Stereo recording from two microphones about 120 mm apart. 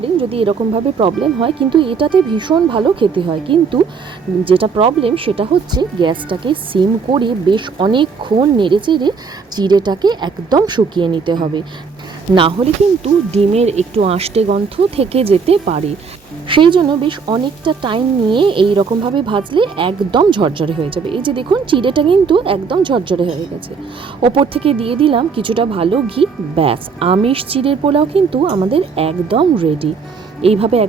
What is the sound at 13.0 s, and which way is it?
Speech, 60° right (ahead or behind).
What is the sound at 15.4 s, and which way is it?
Speech, 60° right (ahead or behind).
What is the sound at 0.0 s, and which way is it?
Speech, 50° right (ahead or behind).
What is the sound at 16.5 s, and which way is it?
A woman's voice, 45° right (ahead or behind).